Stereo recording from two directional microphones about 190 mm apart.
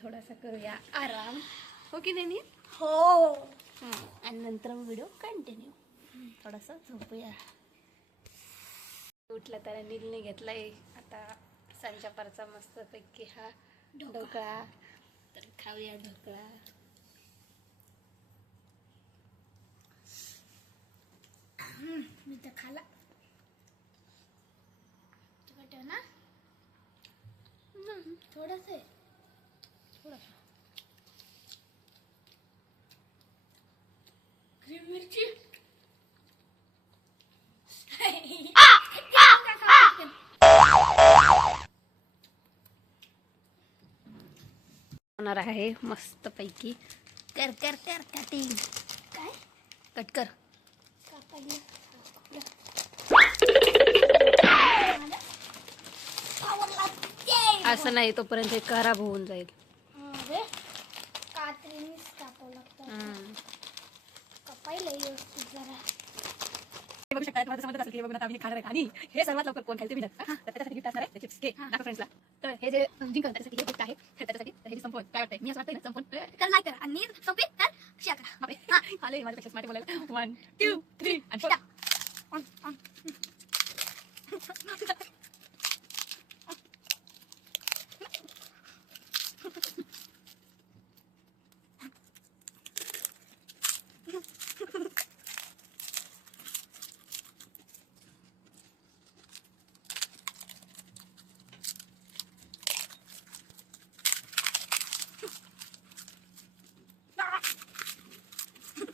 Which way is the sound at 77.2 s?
Centre (ahead or behind).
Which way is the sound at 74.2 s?
5° right (ahead or behind).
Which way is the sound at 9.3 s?
Centre (ahead or behind).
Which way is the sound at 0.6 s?
Centre (ahead or behind).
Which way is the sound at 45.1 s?
Centre (ahead or behind).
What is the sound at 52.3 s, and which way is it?
Crumpling, 45° right (ahead or behind).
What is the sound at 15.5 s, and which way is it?
A woman's voice, 45° right (ahead or behind).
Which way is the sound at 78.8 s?
10° right (ahead or behind).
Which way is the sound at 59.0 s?
5° left (ahead or behind).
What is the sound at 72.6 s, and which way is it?
Speech, 45° right (ahead or behind).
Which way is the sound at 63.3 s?
15° right (ahead or behind).